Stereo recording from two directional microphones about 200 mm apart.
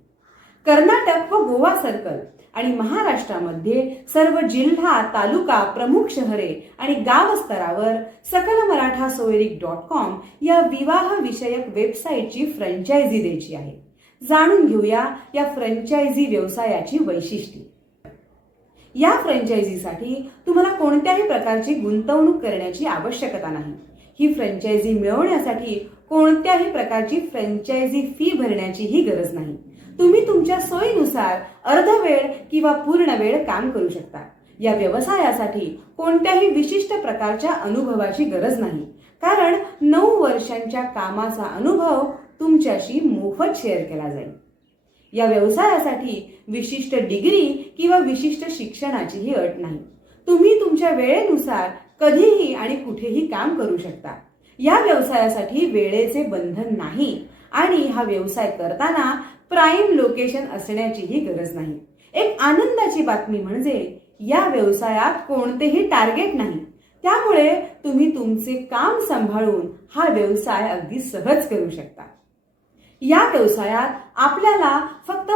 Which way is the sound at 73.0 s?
10° right (ahead or behind).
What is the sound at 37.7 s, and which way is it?
A woman's voice, 10° right (ahead or behind).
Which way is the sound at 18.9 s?
10° right (ahead or behind).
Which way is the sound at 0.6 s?
10° right (ahead or behind).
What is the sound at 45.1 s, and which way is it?
A woman's voice, 10° right (ahead or behind).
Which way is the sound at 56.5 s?
10° right (ahead or behind).